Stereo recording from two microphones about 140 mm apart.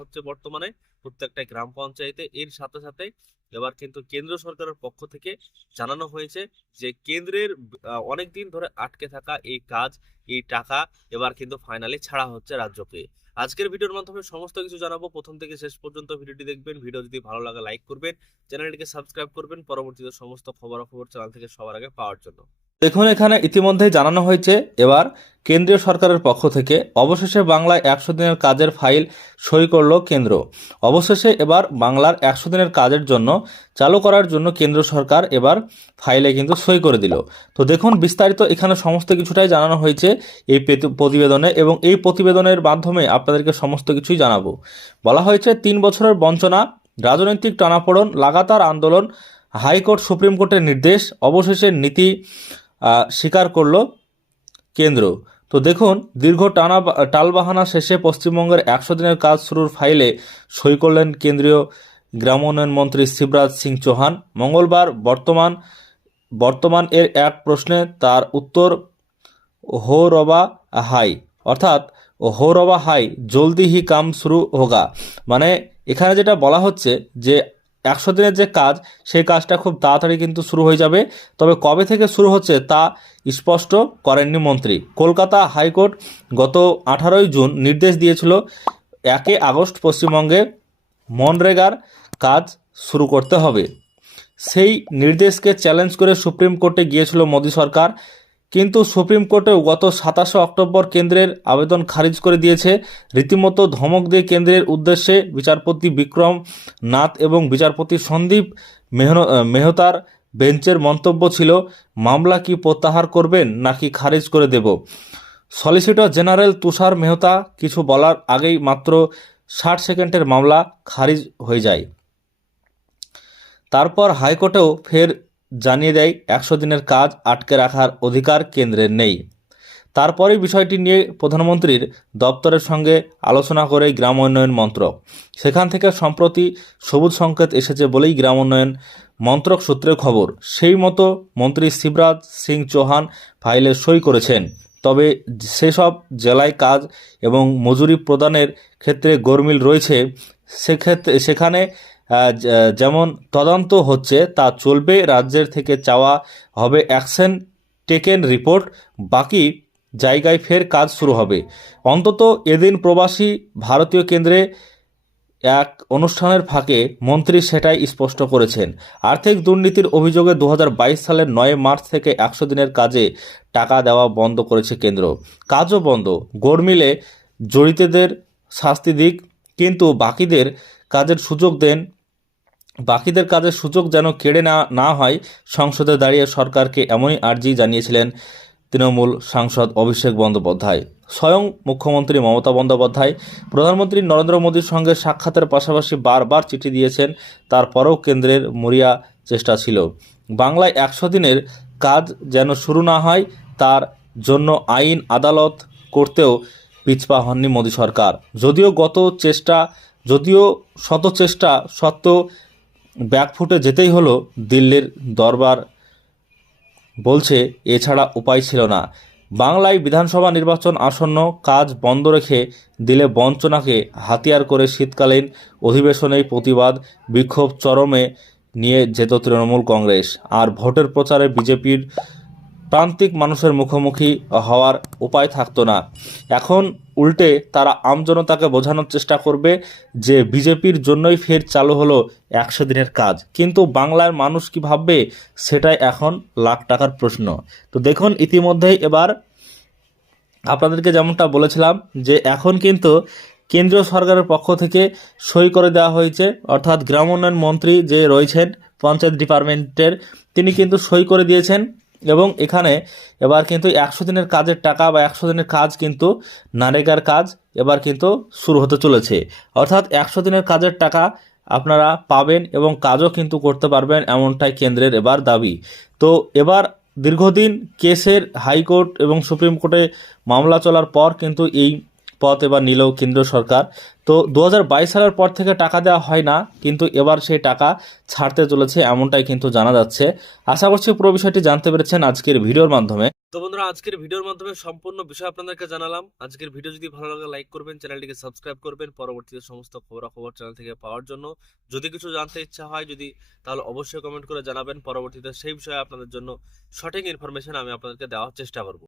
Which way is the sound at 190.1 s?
35° right (ahead or behind).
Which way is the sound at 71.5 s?
35° right (ahead or behind).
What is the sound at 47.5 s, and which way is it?
A man's voice, 35° right (ahead or behind).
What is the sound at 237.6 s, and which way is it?
Speech, 35° right (ahead or behind).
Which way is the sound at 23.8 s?
25° right (ahead or behind).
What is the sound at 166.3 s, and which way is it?
Speech, 35° right (ahead or behind).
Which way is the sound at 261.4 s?
20° right (ahead or behind).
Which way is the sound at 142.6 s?
35° right (ahead or behind).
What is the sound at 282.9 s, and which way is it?
Speech, 20° right (ahead or behind).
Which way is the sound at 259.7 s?
25° right (ahead or behind).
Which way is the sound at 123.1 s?
35° right (ahead or behind).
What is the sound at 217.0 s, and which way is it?
A man's voice, 35° right (ahead or behind).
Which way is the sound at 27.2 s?
35° right (ahead or behind).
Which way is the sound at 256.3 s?
35° right (ahead or behind).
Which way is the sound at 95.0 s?
35° right (ahead or behind).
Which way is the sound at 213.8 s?
30° right (ahead or behind).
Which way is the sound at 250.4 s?
25° right (ahead or behind).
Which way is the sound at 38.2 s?
30° right (ahead or behind).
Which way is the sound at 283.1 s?
35° right (ahead or behind).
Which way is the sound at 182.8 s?
35° right (ahead or behind).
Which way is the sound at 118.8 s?
35° right (ahead or behind).